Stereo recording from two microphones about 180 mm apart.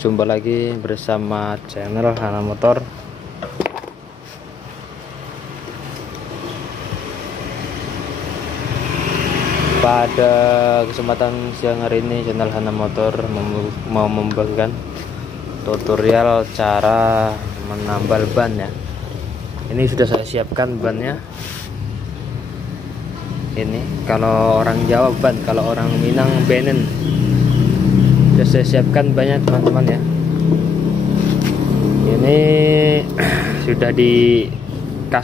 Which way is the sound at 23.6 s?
Centre (ahead or behind).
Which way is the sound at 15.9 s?
Centre (ahead or behind).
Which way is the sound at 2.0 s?
10° right (ahead or behind).